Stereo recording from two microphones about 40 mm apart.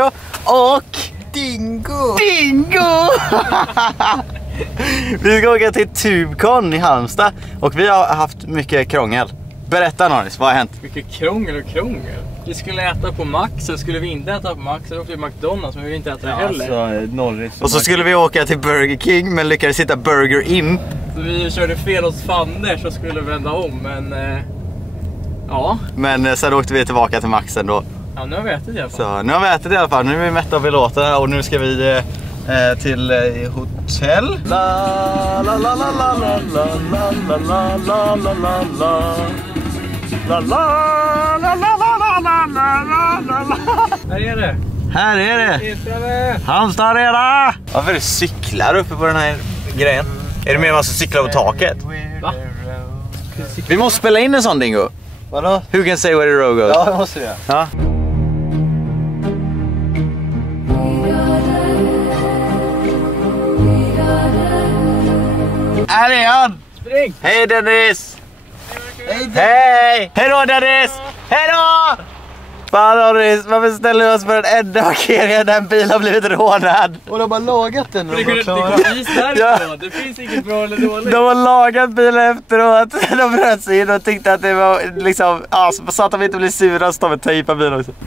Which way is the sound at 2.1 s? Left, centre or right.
Right.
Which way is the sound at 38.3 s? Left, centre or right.
Centre.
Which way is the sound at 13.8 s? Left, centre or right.
Centre.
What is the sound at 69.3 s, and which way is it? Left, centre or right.
Speech, centre.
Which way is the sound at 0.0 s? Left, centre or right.
Centre.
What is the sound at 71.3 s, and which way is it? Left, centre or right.
Speech, left.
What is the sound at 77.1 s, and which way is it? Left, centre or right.
Speech, right.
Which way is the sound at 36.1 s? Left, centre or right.
Centre.